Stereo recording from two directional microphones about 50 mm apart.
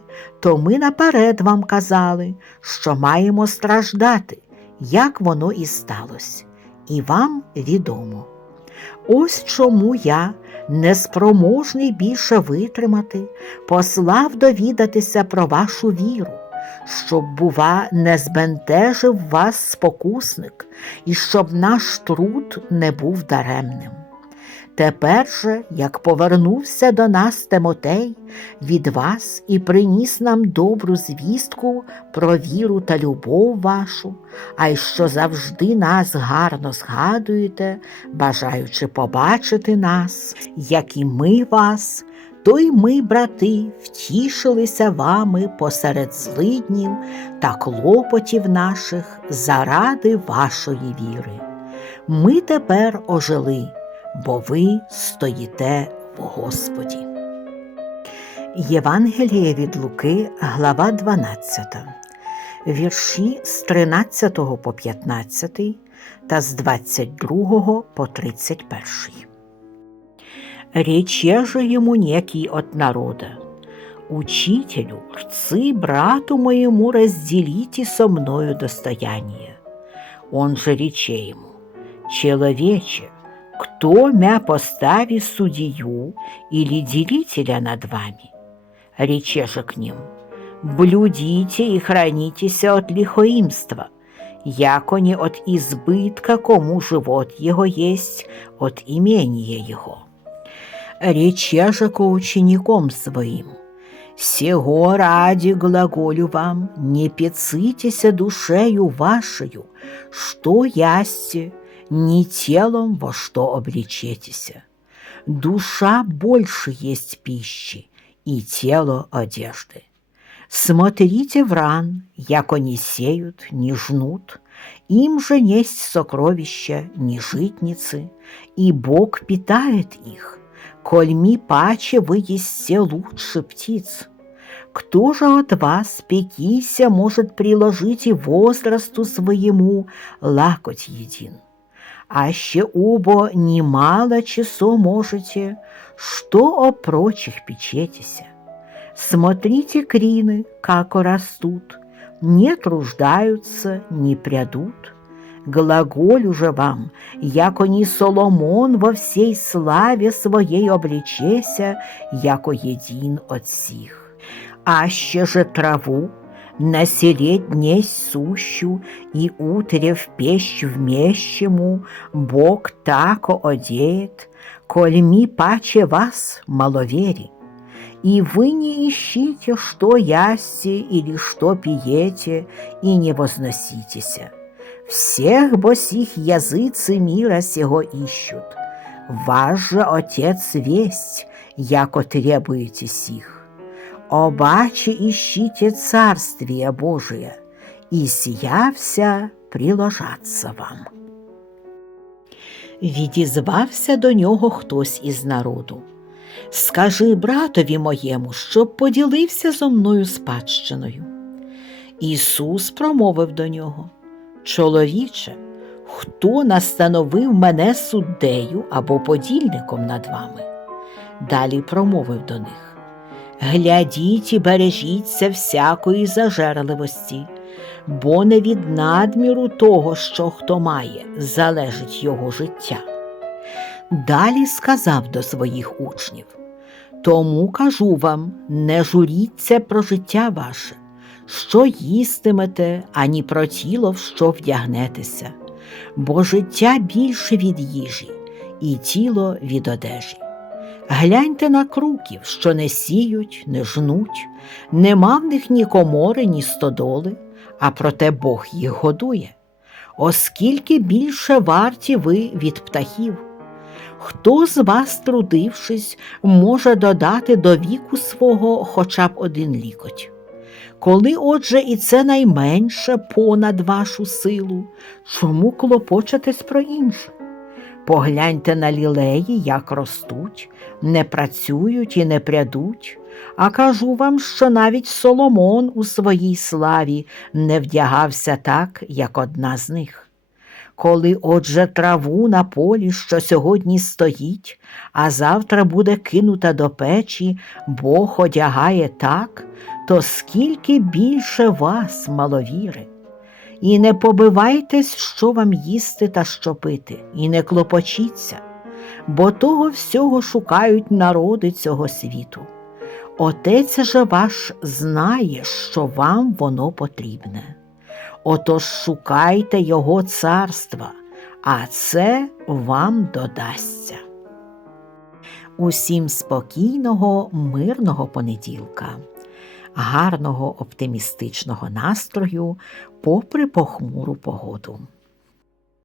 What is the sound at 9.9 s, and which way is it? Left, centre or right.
Speech, left.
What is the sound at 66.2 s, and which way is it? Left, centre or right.
A woman's voice, left.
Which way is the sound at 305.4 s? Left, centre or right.
Left.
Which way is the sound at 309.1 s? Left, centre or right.
Left.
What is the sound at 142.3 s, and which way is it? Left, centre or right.
Speech, centre.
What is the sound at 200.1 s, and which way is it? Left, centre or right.
Music, left.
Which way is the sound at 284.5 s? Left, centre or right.
Left.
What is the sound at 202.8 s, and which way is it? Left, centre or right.
Speech, centre.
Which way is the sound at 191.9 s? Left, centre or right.
Left.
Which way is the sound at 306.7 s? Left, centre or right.
Left.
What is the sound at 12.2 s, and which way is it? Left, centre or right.
Speech, centre.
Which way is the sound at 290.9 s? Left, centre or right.
Centre.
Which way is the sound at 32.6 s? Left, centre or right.
Left.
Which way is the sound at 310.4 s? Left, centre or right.
Left.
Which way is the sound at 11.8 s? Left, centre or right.
Left.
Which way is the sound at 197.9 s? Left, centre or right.
Left.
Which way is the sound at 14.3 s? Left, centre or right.
Left.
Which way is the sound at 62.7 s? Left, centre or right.
Left.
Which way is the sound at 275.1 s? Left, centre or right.
Left.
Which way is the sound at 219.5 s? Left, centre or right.
Left.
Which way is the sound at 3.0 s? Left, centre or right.
Left.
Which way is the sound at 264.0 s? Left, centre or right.
Centre.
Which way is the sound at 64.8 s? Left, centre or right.
Left.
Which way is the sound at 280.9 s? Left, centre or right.
Left.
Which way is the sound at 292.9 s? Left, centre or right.
Centre.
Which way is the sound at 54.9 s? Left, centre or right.
Centre.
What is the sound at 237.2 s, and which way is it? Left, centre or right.
Speech, centre.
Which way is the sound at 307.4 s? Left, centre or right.
Centre.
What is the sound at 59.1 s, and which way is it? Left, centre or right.
Speech, left.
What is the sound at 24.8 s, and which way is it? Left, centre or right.
Speech, left.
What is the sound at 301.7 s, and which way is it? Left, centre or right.
Speech, left.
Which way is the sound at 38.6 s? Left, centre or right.
Left.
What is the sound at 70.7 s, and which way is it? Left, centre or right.
Speech, centre.